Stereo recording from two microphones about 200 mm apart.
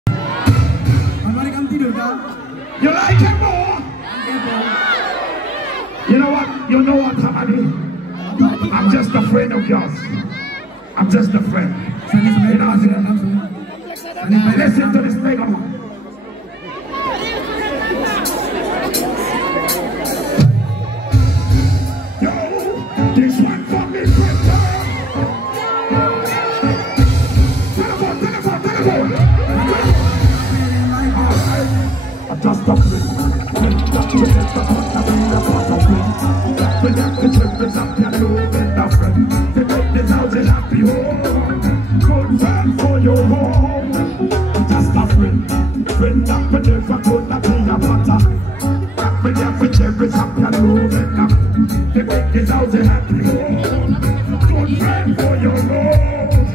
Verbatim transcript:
Mari kamu tidur kan? You like it more? You know what? You know what, Hamadi? I'm just a friend of yours. I'm just a friend. You know, listen to this mega one. Yo, this one for me, Twitter. Telephone, telephone, telephone. Just a friend. We got the trippers up your love and a friend. To make this house a happy home. Good friend for your home. Just a friend. Friend that we never could not be a matter. We got the trippers up your love and a friend. To make this house a happy home. Good friend for your home.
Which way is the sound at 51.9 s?
55° left (ahead or behind).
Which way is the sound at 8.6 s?
55° left (ahead or behind).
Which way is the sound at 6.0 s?
55° left (ahead or behind).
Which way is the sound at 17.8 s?
55° right (ahead or behind).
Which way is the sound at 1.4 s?
50° left (ahead or behind).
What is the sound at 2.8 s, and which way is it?
Speech, 55° left (ahead or behind).